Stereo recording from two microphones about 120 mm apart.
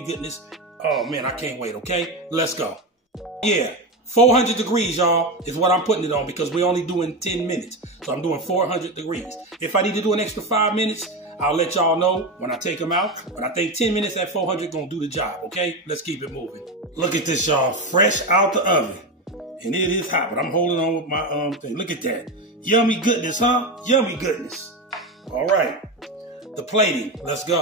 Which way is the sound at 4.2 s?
65° left (ahead or behind).